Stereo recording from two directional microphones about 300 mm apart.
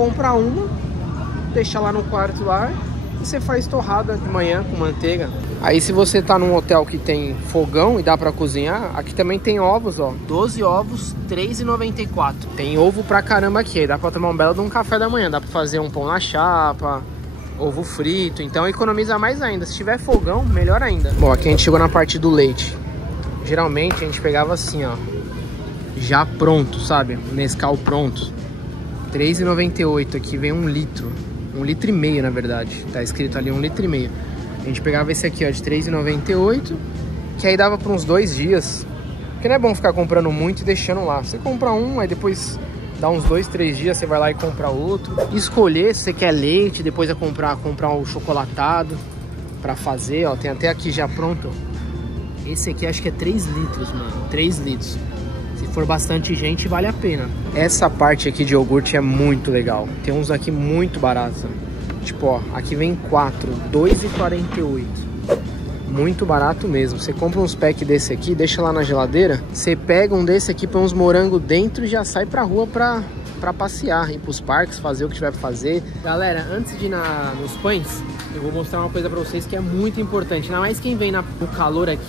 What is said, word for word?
Compra uma, deixa lá no quarto lá e você faz torrada de manhã com manteiga. Aí se você tá num hotel que tem fogão e dá pra cozinhar, aqui também tem ovos, ó. doze ovos, três reais e noventa e quatro centavos. Tem ovo pra caramba aqui, aí dá pra tomar um belo de um café da manhã. Dá pra fazer um pão na chapa, ovo frito, então economiza mais ainda. Se tiver fogão, melhor ainda. Bom, aqui a gente chegou na parte do leite. Geralmente a gente pegava assim, ó, já pronto, sabe? Nescau pronto. três reais e noventa e oito centavos, aqui vem um litro. Um litro e meio, na verdade. Tá escrito ali um litro e meio. A gente pegava esse aqui, ó, de três reais e noventa e oito centavos, que aí dava para uns dois dias. Porque não é bom ficar comprando muito e deixando lá. Você compra um, aí depois dá uns dois, três dias, você vai lá e compra outro. Escolher se você quer leite, depois é comprar, comprar o chocolatado para fazer, ó. Tem até aqui já pronto. Esse aqui acho que é três litros, mano. três litros. Se for bastante gente, vale a pena. Essa parte aqui de iogurte é muito legal. Tem uns aqui muito baratos. Tipo, ó, aqui vem quatro, dois reais e quarenta e oito centavos. Muito barato mesmo. Você compra uns packs desse aqui, deixa lá na geladeira. Você pega um desse aqui, põe uns morangos dentro e já sai pra rua pra, pra passear. Ir pros parques, fazer o que tiver pra fazer. Galera, antes de ir na, nos pães, eu vou mostrar uma coisa pra vocês que é muito importante. Ainda mais quem vem na, no calor aqui.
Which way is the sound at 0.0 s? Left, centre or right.
Centre.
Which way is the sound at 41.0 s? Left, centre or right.
Centre.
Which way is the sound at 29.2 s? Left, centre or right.
Centre.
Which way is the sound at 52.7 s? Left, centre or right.
Centre.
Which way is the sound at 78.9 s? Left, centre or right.
Centre.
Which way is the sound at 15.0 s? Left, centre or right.
Centre.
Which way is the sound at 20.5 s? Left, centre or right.
Centre.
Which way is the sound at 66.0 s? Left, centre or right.
Centre.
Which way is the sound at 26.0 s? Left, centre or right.
Centre.